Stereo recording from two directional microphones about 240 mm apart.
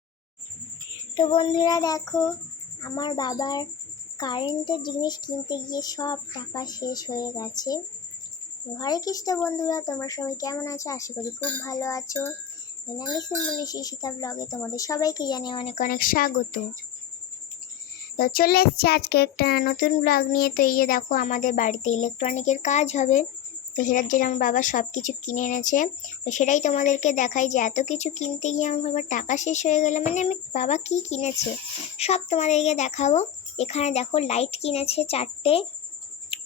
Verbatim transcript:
তো বন্ধুরা দেখো, আমার বাবার কারেন্টের জিনিস কিনতে গিয়ে সব টাকা শেষ হয়ে গেছে। হরে কৃষ্ণ বন্ধুরা, তোমরা সবাই কেমন আছো? আশা করি খুব ভালো আছো। মনালিসা মনীষী সীতা ব্লগে তোমাদের সবাইকে জানিয়ে অনেক অনেক স্বাগত। তো চলে এসছি আজকে একটা নতুন ব্লগ নিয়ে। তো এই যে দেখো, আমাদের বাড়িতে ইলেকট্রনিকের কাজ হবে, তো সেটার জন্য আমার বাবা সব কিছু কিনে এনেছে। তো সেটাই তোমাদেরকে দেখাই যে এত কিছু কিনতে গিয়ে আমার বাবার টাকা শেষ হয়ে গেল। মানে আমি বাবা কি কিনেছে সব তোমাদেরকে দেখাবো। এখানে দেখো লাইট কিনেছে চারটে,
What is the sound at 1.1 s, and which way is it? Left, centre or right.
Speech, centre.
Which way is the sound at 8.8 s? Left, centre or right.
Centre.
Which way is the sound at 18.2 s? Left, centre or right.
Left.